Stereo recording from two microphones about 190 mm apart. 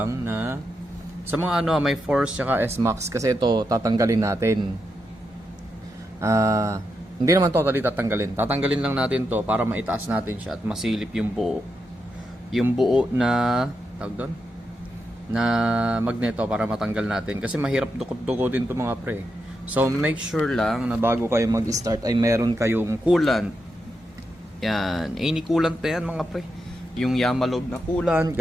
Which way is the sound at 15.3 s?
5° right (ahead or behind).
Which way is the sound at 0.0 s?
10° right (ahead or behind).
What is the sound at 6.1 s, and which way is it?
Speech, 15° right (ahead or behind).